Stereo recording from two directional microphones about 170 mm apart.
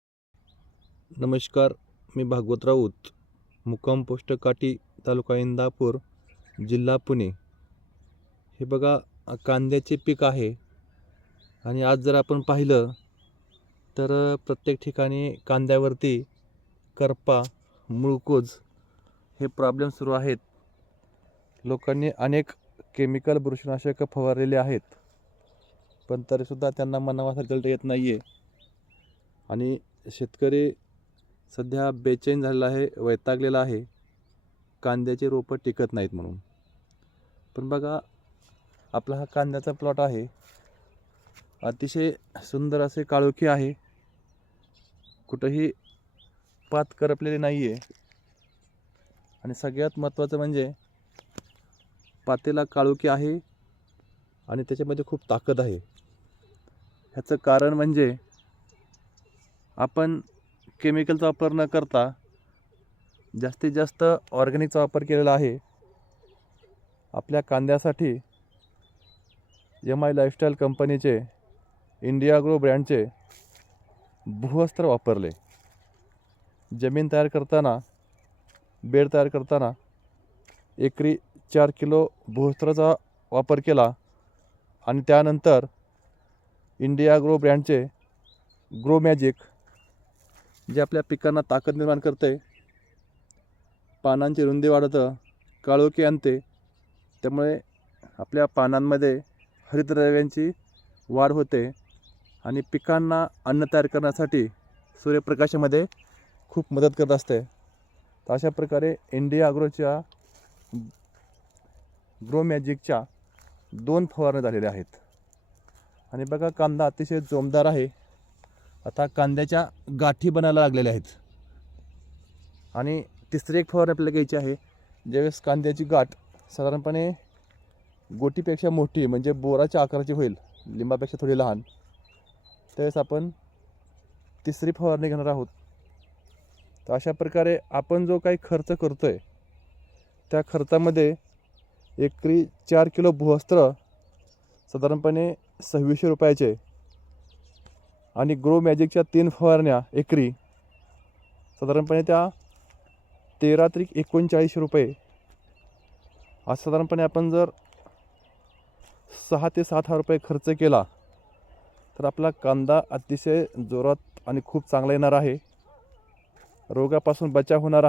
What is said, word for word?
नमस्कार, मी भागवत राऊत, मुक्काम पोस्ट काठी, तालुका इंदापूर, जिल्हा पुणे. हे बघा, कांद्याचे पीक आहे आणि आज जर आपण पाहिलं तर प्रत्येक ठिकाणी कांद्यावरती करपा, मुळकूज हे प्रॉब्लेम सुरू आहेत. लोकांनी अनेक केमिकल बुरशीनाशक फवारलेले आहेत, पण तरीसुद्धा त्यांना मनावा रिझल्ट येत नाही आहे. आणि शेतकरी सध्या बेचैन झालेला आहे, वैतागलेला आहे, कांद्याचे रोपं टिकत नाहीत म्हणून. पण बघा, आपला हा कांद्याचा प्लॉट आहे, अतिशय सुंदर असे काळोखी आहे, कुठंही पात करपलेली नाही आहे. आणि सगळ्यात महत्त्वाचं म्हणजे पातेला काळोखी आहे आणि त्याच्यामध्ये खूप ताकद आहे. ह्याचं कारण म्हणजे आपण केमिकलचा वापर न करता जास्तीत जास्त ऑर्गॅनिकचा वापर केलेला आहे. आपल्या कांद्यासाठी एम आय लाईफस्टाईल कंपनीचे इंडियाग्रो ब्रँडचे भूवस्त्र वापरले. जमीन तयार करताना, बेड तयार करताना एकरी चार किलो भूवस्त्राचा वापर केला आणि त्यानंतर इंडियाग्रो ब्रँडचे ग्रो मॅजिक, जे आपल्या पिकांना ताकद निर्माण करते, पानांची रुंदी वाढतं, काळोखी आणते, त्यामुळे आपल्या पानांमध्ये हरितद्रव्यांची वाढ होते आणि पिकांना अन्न तयार करण्यासाठी सूर्यप्रकाशामध्ये खूप मदत करत असते. तर अशा प्रकारे इंडियाग्रोच्या ग्रो मॅजिकच्या दोन फवारण्या झालेल्या आहेत. आणि बघा, कांदा अतिशय जोमदार आहे. आता कांद्याच्या गाठी बनायला लागलेल्या आहेत. आणि तिसरी एक फवारणी आपल्याला घ्यायची आहे. ज्यावेळेस कांद्याची गाठ साधारणपणे गोटीपेक्षा मोठी, म्हणजे बोराच्या आकाराची होईल, लिंबापेक्षा थोडी लहान, त्यावेळेस आपण तिसरी फवारणी घेणार आहोत. तर अशा प्रकारे आपण जो काही खर्च करतो आहे त्या खर्चामध्ये एकरी चार किलो भूवस्त्र साधारणपणे सव्वीसशे रुपयाचे आणि ग्रो मॅजिकच्या तीन फवारण्या एकरी साधारणपणे त्या तेरा त्रिक एकोणचाळीसशे रुपये, आज साधारणपणे आपण जर सहा ते सात हजार रुपये खर्च केला तर आपला कांदा अतिशय जोरात आणि खूप चांगला येणार आहे. रोगापासून बचाव होणार आहे.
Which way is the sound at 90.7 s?
25° left (ahead or behind).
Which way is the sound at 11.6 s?
35° left (ahead or behind).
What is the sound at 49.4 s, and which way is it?
A man's voice, 15° left (ahead or behind).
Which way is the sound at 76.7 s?
5° left (ahead or behind).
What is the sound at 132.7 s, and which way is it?
Speech, 25° left (ahead or behind).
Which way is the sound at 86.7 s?
5° left (ahead or behind).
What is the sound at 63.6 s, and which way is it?
Speech, 10° left (ahead or behind).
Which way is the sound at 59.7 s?
10° left (ahead or behind).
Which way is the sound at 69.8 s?
10° left (ahead or behind).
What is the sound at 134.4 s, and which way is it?
Speech, 20° left (ahead or behind).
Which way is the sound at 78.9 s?
5° left (ahead or behind).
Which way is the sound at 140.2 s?
15° left (ahead or behind).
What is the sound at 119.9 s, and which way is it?
Speech, 20° left (ahead or behind).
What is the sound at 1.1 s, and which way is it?
Speech, 40° left (ahead or behind).